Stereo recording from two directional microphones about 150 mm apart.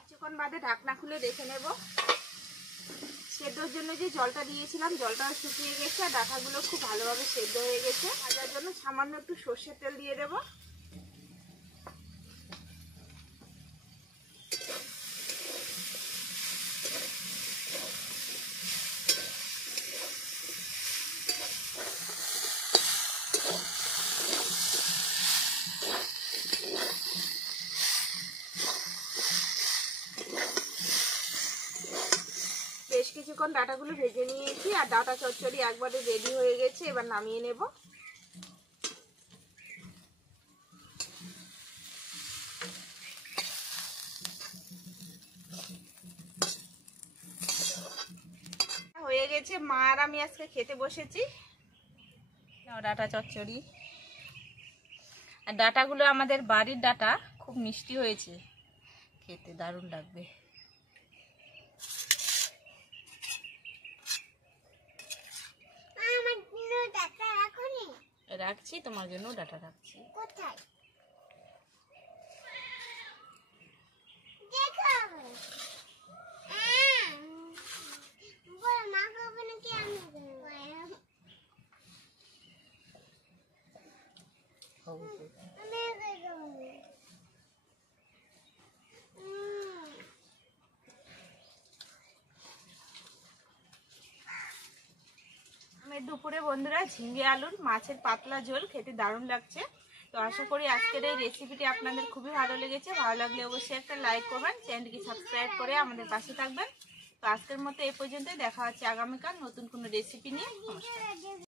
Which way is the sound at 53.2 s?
20° right (ahead or behind).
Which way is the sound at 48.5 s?
Centre (ahead or behind).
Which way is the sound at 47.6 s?
Centre (ahead or behind).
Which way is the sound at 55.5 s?
Centre (ahead or behind).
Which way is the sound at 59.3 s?
5° right (ahead or behind).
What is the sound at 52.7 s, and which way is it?
Speech, 5° left (ahead or behind).